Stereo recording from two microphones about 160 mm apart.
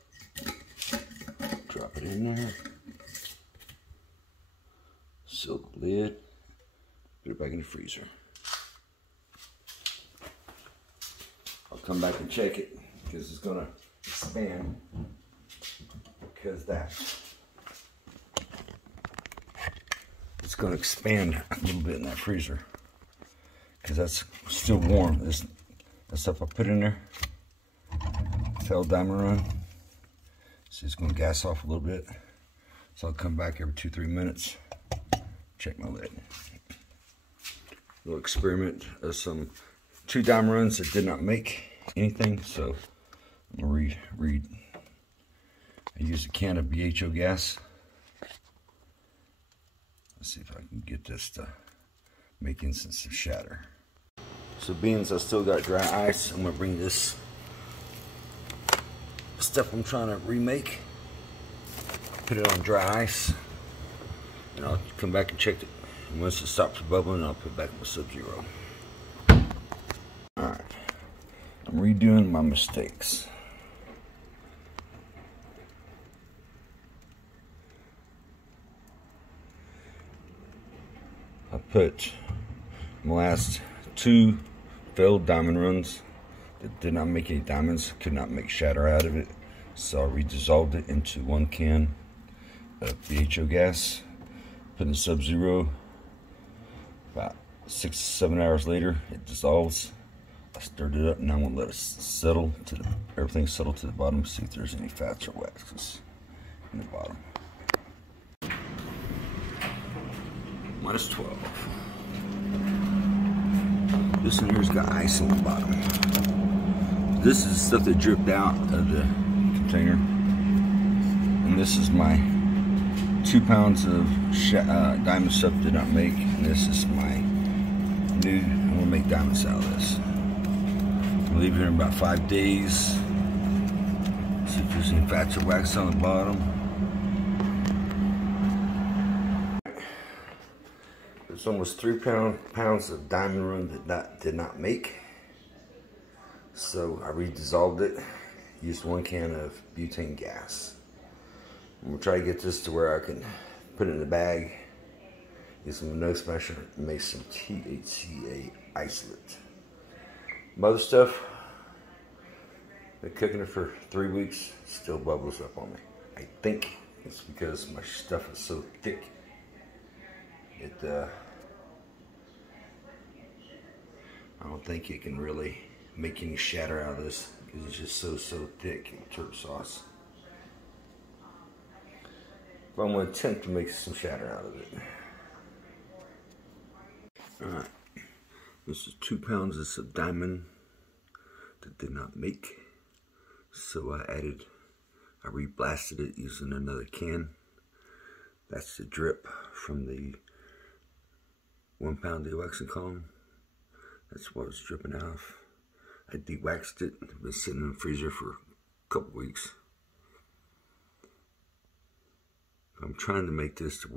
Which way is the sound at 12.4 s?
30° right (ahead or behind).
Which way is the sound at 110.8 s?
20° left (ahead or behind).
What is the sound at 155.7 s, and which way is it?
Speech, 15° left (ahead or behind).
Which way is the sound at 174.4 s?
5° left (ahead or behind).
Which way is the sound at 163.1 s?
15° left (ahead or behind).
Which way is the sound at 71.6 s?
15° left (ahead or behind).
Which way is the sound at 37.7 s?
5° left (ahead or behind).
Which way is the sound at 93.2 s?
Centre (ahead or behind).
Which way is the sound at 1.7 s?
35° left (ahead or behind).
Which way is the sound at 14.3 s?
25° right (ahead or behind).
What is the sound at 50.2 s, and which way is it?
Speech, 10° left (ahead or behind).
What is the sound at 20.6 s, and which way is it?
Speech, 5° right (ahead or behind).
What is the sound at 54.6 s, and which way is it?
Speech, 5° left (ahead or behind).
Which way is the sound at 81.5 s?
5° left (ahead or behind).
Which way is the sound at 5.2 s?
35° left (ahead or behind).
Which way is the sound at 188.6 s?
10° left (ahead or behind).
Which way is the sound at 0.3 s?
15° left (ahead or behind).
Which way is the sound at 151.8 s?
20° left (ahead or behind).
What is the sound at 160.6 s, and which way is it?
Speech, 15° left (ahead or behind).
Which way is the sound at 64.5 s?
5° left (ahead or behind).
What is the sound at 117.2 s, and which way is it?
Speech, 10° left (ahead or behind).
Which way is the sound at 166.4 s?
15° left (ahead or behind).